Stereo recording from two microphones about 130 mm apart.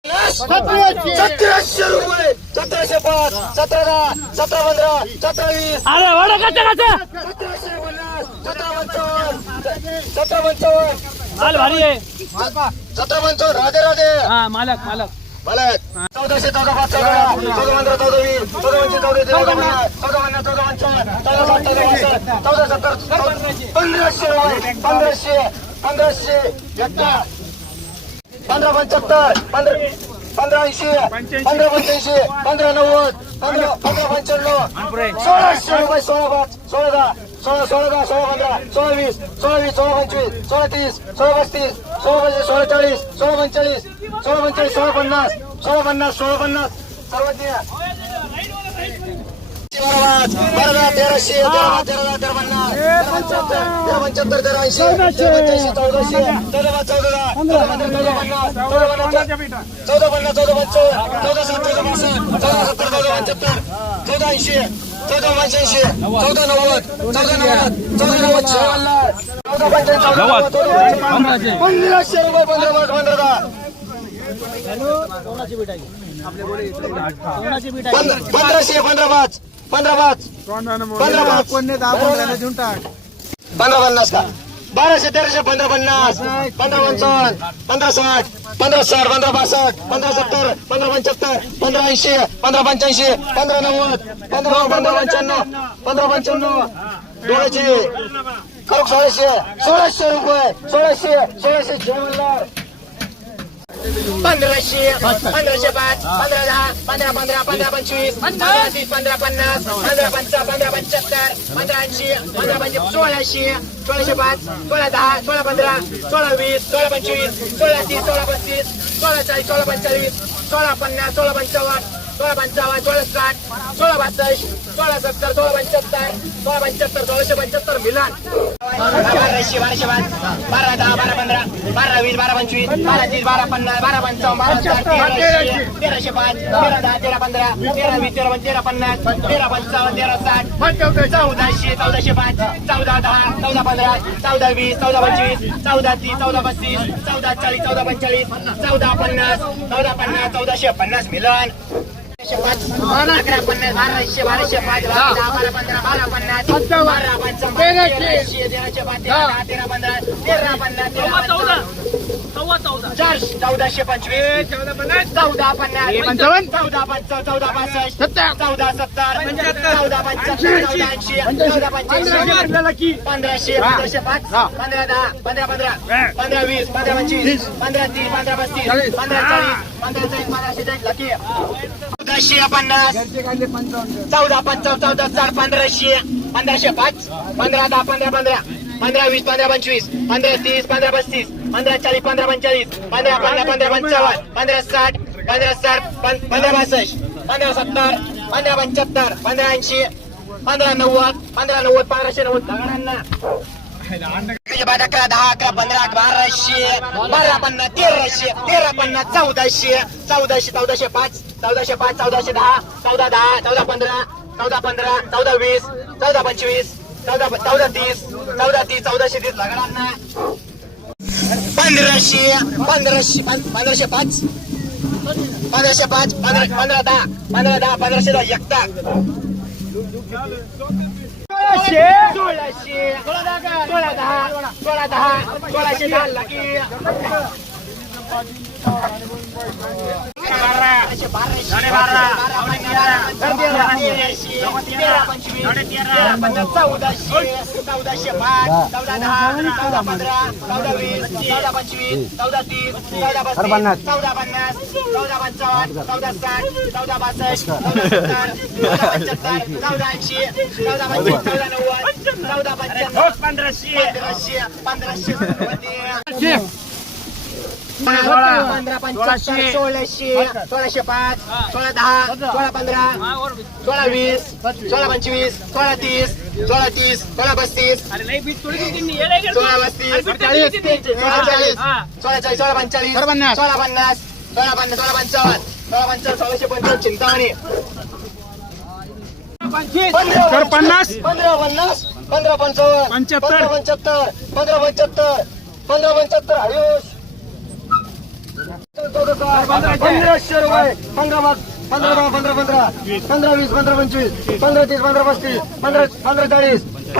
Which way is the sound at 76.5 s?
30° left (ahead or behind).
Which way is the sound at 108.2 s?
15° left (ahead or behind).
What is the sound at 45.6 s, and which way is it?
Speech, 35° left (ahead or behind).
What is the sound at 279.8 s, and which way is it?
A man's voice, 30° left (ahead or behind).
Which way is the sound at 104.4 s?
30° left (ahead or behind).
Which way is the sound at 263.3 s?
15° right (ahead or behind).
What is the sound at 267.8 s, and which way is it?
Speech, 25° left (ahead or behind).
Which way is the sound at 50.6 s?
15° left (ahead or behind).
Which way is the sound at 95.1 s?
50° left (ahead or behind).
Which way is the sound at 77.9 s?
65° left (ahead or behind).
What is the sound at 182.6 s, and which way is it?
Speech, 15° left (ahead or behind).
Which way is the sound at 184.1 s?
50° left (ahead or behind).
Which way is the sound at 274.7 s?
40° left (ahead or behind).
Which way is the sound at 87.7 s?
60° left (ahead or behind).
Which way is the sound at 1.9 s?
15° left (ahead or behind).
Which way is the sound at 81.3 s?
25° left (ahead or behind).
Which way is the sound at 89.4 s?
20° left (ahead or behind).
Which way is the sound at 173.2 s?
Centre (ahead or behind).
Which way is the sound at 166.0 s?
10° left (ahead or behind).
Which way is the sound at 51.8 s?
25° left (ahead or behind).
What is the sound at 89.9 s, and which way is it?
A man's voice, 50° left (ahead or behind).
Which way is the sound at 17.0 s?
25° right (ahead or behind).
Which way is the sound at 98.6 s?
50° left (ahead or behind).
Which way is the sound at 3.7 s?
20° left (ahead or behind).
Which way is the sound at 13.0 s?
30° left (ahead or behind).